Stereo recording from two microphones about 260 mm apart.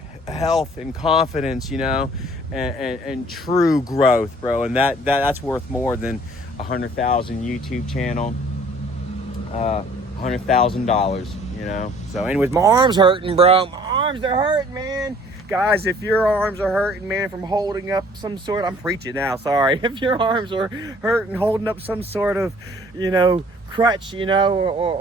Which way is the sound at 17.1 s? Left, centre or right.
Centre.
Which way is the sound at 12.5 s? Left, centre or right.
Centre.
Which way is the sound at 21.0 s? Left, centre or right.
Centre.